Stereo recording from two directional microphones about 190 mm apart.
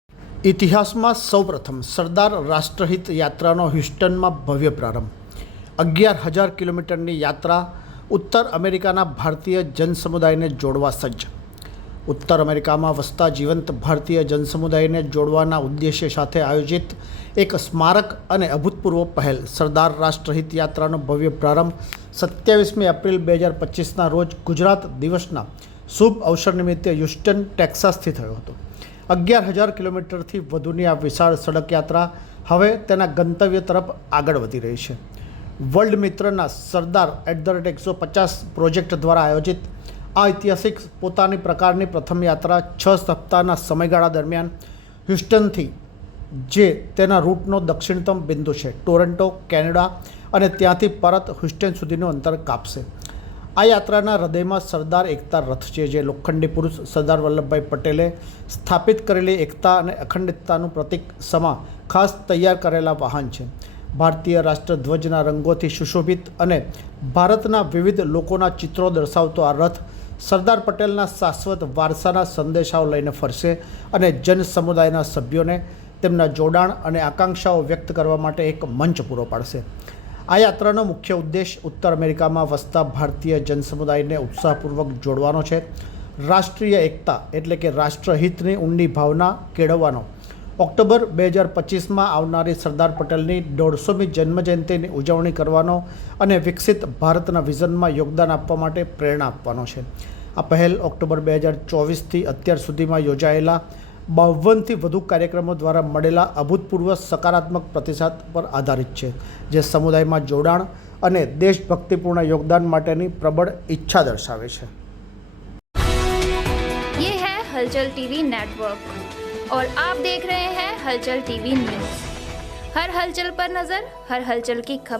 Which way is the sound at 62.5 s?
35° left (ahead or behind).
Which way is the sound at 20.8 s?
30° left (ahead or behind).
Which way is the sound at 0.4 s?
30° left (ahead or behind).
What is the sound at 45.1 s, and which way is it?
A man's voice, 30° left (ahead or behind).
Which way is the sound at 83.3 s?
35° left (ahead or behind).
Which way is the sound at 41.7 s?
40° left (ahead or behind).